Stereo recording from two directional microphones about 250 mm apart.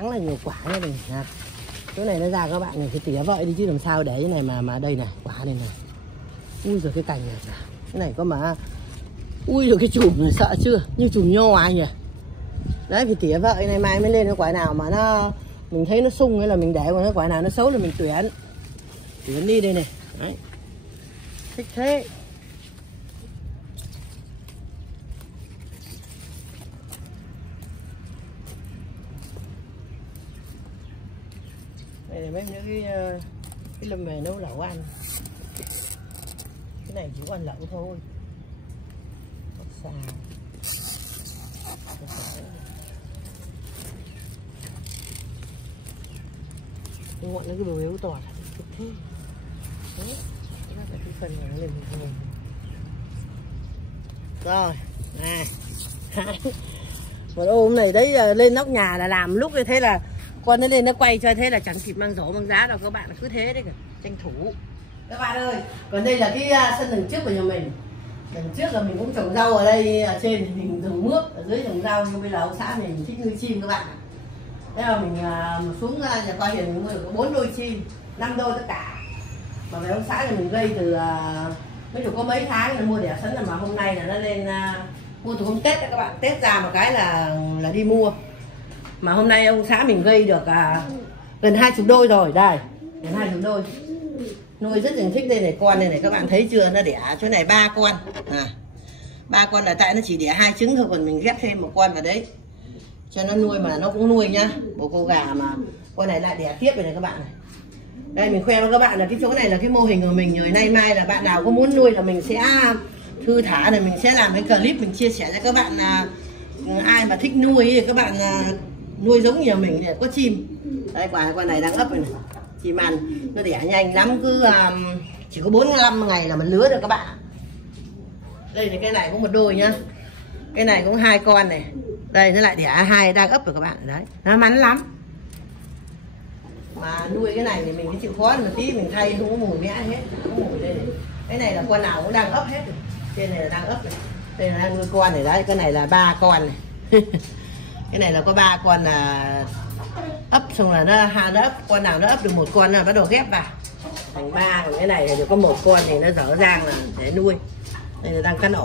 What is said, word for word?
là nhiều quả nữa đây nè. Chỗ này nó ra các bạn này, thì tỉa vội đi chứ làm sao để cái này mà mà đây này, quả này này. Ui rồi cái cành này, cái này có mà ui rồi cái chùm này sợ chưa, như chùm nho anh nhỉ. Đấy thì tỉa vợ này mai mới lên cái quả nào mà nó mình thấy nó sung hay là mình để, còn cái quả nào nó xấu là mình tuyển tuyển đi đây này. Đấy thích thế. Đây là mấy những cái cái lâm về nấu lẩu ăn. Cái này chỉ có ăn lẩu thôi. Xà. Nhưng ngọn nó cái bầu yếu tỏa thích thế. Đấy, đó là cái phần này nó lên bình thường. Rồi, này. Một ôm này đấy lên nóc nhà là làm lúc như thế là con nó lên nó quay cho thế là chẳng kịp mang giỏ mang giá đâu, các bạn cứ thế đấy cả, tranh thủ. Các bạn ơi, còn đây là cái sân đằng trước của nhà mình. Đằng trước là mình cũng trồng rau ở đây, ở trên thì mình trồng mướp, ở dưới trồng rau, nhưng bây giờ ông xã mình thích nuôi chim các bạn. Thế là mình uh, xuống uh, nhà coi Hiền mình mua được có bốn đôi chim, năm đôi tất cả. Mà về ông xã thì mình gây từ uh, mới được có mấy tháng là mua đẻ sẵn, là mà hôm nay là nó lên uh, mua từ hôm Tết các bạn, Tết ra một cái là là đi mua. Mà hôm nay ông xã mình gây được uh, gần hai chục đôi rồi, đây, gần hai chục đôi. Nuôi rất là thích. Đây này, con này này các bạn thấy chưa, nó đẻ chỗ này ba con à, ba con là tại nó chỉ đẻ hai trứng thôi, còn mình ghép thêm một con vào đấy cho nó nuôi, mà nó cũng nuôi nhá. Bồ câu gà mà con này lại đẻ tiếp rồi này các bạn này. Đây mình khoe với các bạn là cái chỗ này là cái mô hình của mình rồi. Nay mai là bạn nào có muốn nuôi là mình sẽ thư thả, là mình sẽ làm cái clip mình chia sẻ cho các bạn, là ai mà thích nuôi thì các bạn nuôi giống như mình thì có chim. Đây quả con này đang ấp rồi này, chim ăn nó đẻ nhanh lắm, cứ um, chỉ có bốn mươi lăm ngày là mình lứa được các bạn. Đây thì cái này cũng một đôi nhá, cái này cũng hai con này, đây nó lại đẻ hai đang ấp rồi các bạn. Đấy nó mắn lắm, mà nuôi cái này thì mình cứ chịu khó một tí, mình thay không có mùi mẽ hết, không có mùi. Đây này, cái này là con nào cũng đang ấp hết rồi. Trên này là đang ấp này, đây là đang nuôi con này. Đấy cái này là ba con này. Cái này là có ba con là ấp xong là nó, nó ấp con nào nó ấp được một con là bắt đầu ghép vào thành ba, còn cái này thì được có một con thì nó dở dang là để nuôi. Đây là đang cắn ổ.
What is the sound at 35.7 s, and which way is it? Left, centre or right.
Scrape, centre.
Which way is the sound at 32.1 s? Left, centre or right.
Left.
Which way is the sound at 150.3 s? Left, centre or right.
Left.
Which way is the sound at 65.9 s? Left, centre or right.
Centre.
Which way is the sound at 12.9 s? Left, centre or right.
Centre.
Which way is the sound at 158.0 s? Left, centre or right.
Left.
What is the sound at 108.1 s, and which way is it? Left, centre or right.
A woman's voice, right.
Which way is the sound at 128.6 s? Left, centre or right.
Left.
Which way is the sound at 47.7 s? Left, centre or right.
Left.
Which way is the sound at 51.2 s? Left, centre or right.
Left.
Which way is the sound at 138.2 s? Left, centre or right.
Left.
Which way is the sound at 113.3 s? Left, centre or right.
Right.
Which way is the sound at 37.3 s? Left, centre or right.
Left.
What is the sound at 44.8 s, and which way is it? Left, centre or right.
Vehicle, centre.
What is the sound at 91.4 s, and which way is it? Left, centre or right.
A woman's voice, left.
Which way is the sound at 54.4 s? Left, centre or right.
Left.